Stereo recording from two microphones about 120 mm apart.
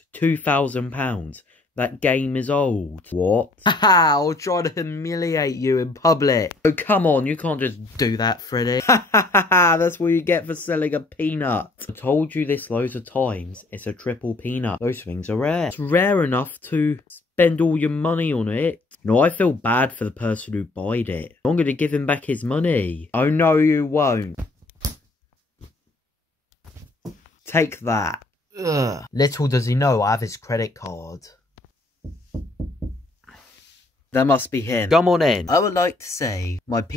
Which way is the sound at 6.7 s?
15° left (ahead or behind).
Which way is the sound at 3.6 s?
35° left (ahead or behind).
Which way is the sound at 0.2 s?
15° left (ahead or behind).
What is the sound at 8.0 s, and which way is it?
Speech, 35° left (ahead or behind).